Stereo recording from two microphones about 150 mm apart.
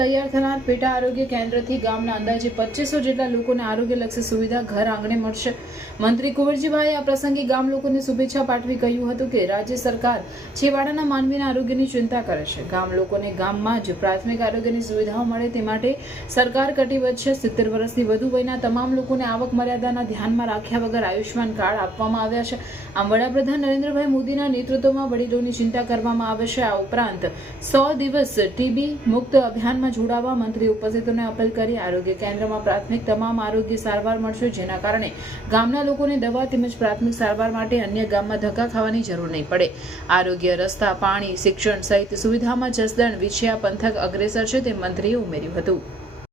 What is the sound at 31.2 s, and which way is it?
A woman's voice, 15° right (ahead or behind).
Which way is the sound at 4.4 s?
15° right (ahead or behind).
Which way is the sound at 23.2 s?
10° right (ahead or behind).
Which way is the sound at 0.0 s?
25° right (ahead or behind).